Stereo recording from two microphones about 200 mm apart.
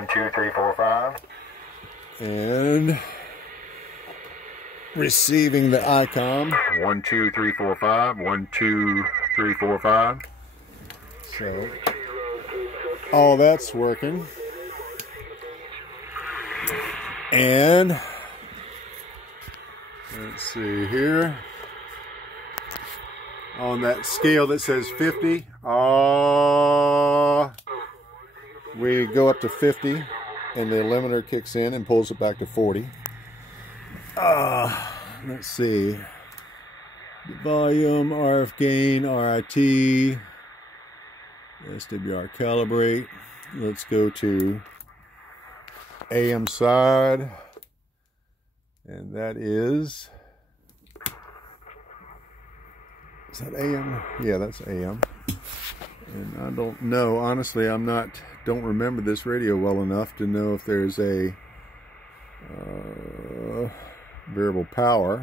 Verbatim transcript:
two, three, four, five. And receiving the I COM. One, two, three, four, five. One, two, three, four, five. So all that's working. And let's see here. On that scale that says fifty, uh, we go up to fifty and the limiter kicks in and pulls it back to forty. Uh, let's see. The volume, R F gain, R I T, S W R calibrate. Let's go to A M side, and that is, is that A M? Yeah, that's A M. And I don't know, honestly, I'm not, don't remember this radio well enough to know if there's a uh, variable power.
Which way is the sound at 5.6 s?
30° left (ahead or behind).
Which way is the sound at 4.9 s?
50° left (ahead or behind).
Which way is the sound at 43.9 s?
40° left (ahead or behind).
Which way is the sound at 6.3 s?
10° left (ahead or behind).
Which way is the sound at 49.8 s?
25° left (ahead or behind).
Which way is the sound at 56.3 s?
15° left (ahead or behind).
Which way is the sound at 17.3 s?
25° left (ahead or behind).